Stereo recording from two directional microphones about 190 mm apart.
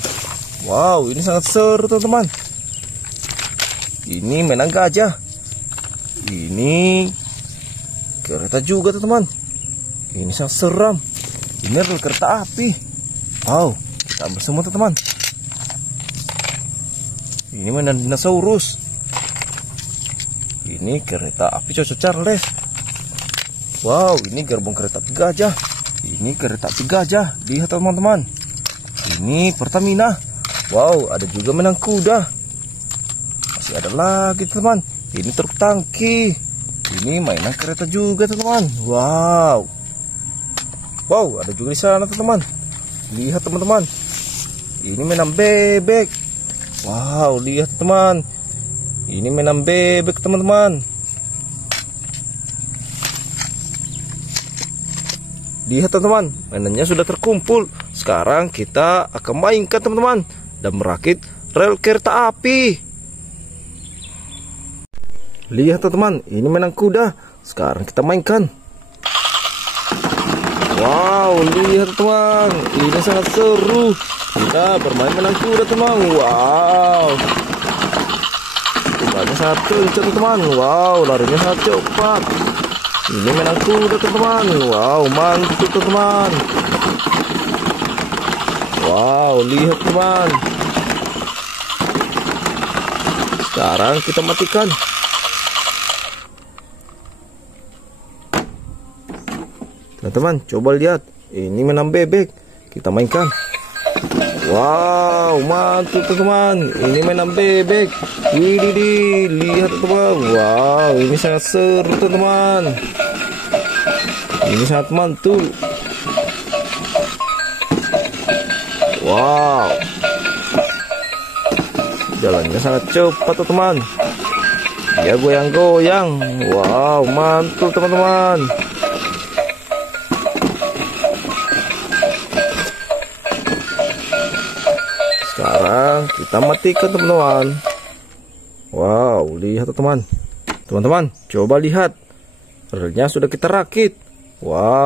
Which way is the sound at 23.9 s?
15° right (ahead or behind).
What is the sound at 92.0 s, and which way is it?
Sewing machine, 10° right (ahead or behind).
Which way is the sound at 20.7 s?
15° right (ahead or behind).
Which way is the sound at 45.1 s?
5° right (ahead or behind).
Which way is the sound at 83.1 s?
Centre (ahead or behind).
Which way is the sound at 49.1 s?
20° right (ahead or behind).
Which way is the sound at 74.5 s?
35° right (ahead or behind).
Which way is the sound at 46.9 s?
20° right (ahead or behind).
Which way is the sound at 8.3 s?
15° right (ahead or behind).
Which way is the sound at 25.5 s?
40° right (ahead or behind).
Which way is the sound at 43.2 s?
15° right (ahead or behind).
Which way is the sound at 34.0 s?
15° right (ahead or behind).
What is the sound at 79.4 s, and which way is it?
Speech, 15° right (ahead or behind).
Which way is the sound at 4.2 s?
15° right (ahead or behind).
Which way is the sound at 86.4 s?
10° right (ahead or behind).